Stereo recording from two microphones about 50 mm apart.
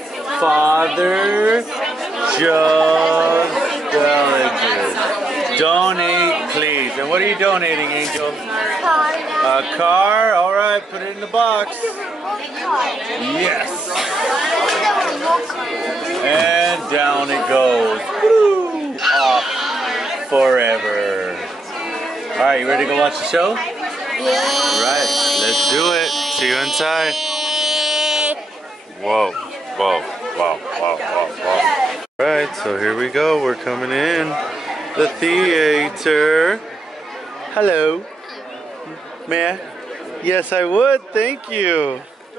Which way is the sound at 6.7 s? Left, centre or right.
Right.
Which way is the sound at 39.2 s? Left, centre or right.
Centre.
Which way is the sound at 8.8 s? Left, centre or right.
Centre.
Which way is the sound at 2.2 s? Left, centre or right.
Centre.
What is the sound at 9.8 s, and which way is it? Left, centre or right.
Speech, right.